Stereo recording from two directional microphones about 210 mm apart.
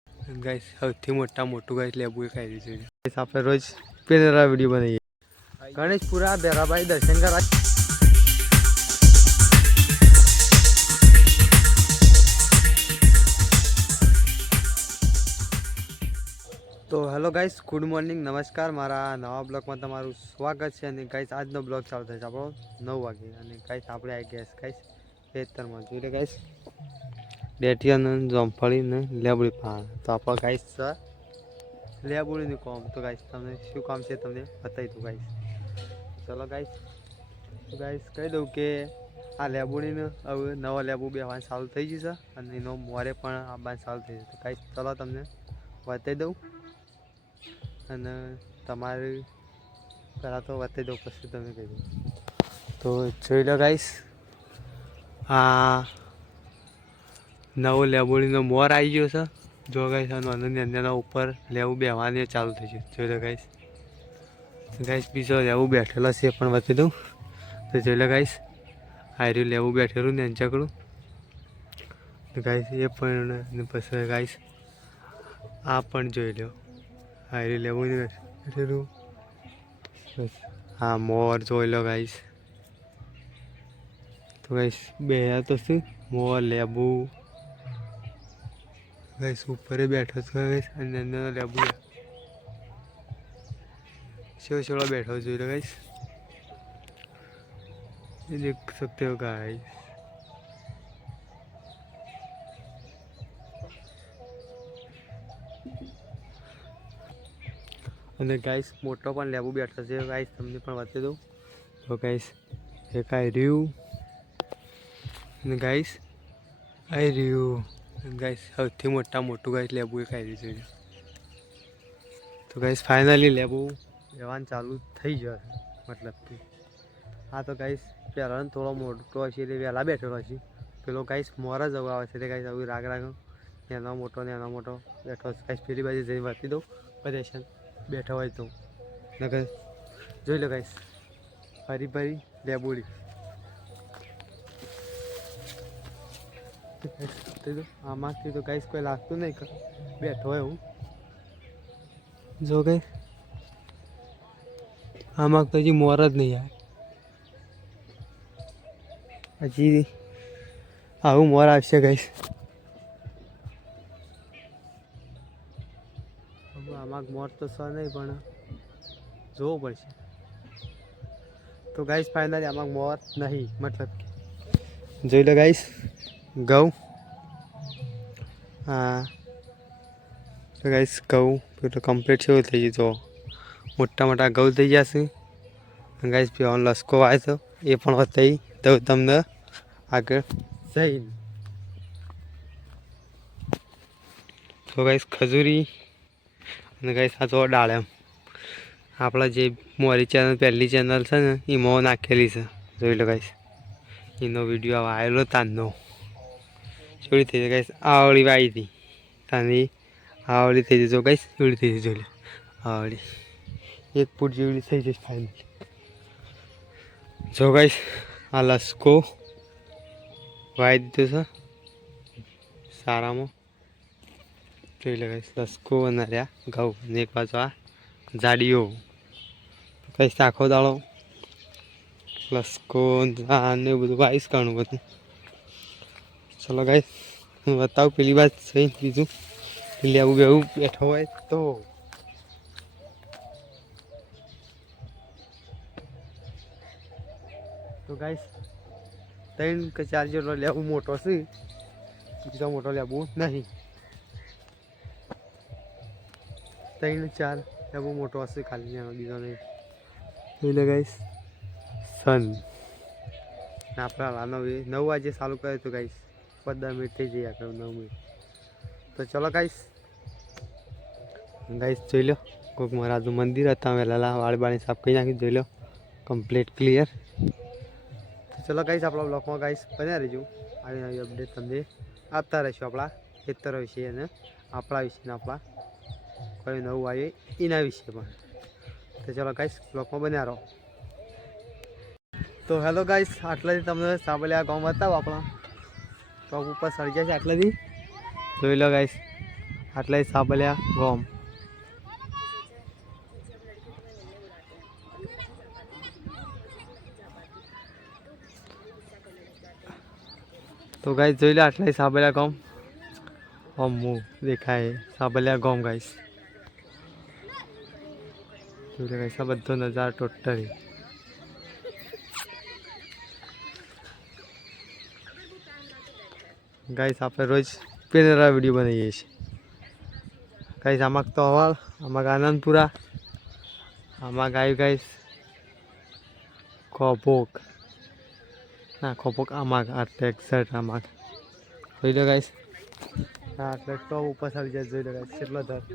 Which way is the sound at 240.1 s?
20° right (ahead or behind).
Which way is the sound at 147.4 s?
15° right (ahead or behind).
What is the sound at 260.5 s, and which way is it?
Speech, 15° left (ahead or behind).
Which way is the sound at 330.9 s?
15° right (ahead or behind).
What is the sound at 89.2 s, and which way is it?
Speech, 10° right (ahead or behind).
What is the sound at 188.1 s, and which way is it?
Speech, 20° right (ahead or behind).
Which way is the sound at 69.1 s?
Centre (ahead or behind).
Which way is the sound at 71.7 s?
15° right (ahead or behind).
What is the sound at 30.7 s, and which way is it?
Speech, 15° right (ahead or behind).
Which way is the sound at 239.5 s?
35° right (ahead or behind).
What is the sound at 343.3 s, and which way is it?
Speech, 5° right (ahead or behind).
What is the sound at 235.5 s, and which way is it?
Walk, 35° right (ahead or behind).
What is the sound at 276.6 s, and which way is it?
Speech, 5° left (ahead or behind).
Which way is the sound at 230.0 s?
30° right (ahead or behind).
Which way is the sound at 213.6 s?
25° right (ahead or behind).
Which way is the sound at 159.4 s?
35° left (ahead or behind).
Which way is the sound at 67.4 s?
15° right (ahead or behind).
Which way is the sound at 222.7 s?
Centre (ahead or behind).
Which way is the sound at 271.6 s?
15° right (ahead or behind).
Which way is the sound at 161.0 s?
Centre (ahead or behind).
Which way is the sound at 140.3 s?
10° right (ahead or behind).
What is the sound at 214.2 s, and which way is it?
Speech, 15° right (ahead or behind).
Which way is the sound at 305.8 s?
25° right (ahead or behind).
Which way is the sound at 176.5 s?
15° right (ahead or behind).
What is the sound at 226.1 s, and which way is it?
Speech, 5° right (ahead or behind).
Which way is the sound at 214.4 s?
35° right (ahead or behind).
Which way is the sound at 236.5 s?
30° right (ahead or behind).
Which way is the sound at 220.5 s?
15° right (ahead or behind).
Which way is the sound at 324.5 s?
50° right (ahead or behind).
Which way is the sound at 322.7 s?
50° right (ahead or behind).